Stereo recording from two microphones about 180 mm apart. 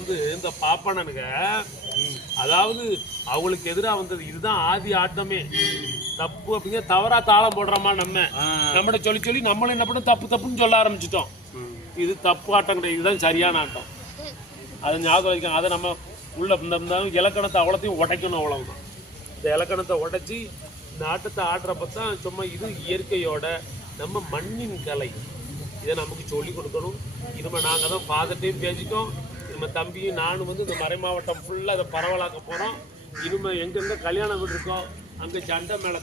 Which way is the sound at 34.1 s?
Centre (ahead or behind).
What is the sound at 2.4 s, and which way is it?
Speech, 25° left (ahead or behind).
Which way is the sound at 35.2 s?
35° right (ahead or behind).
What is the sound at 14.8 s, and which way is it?
Speech, 40° left (ahead or behind).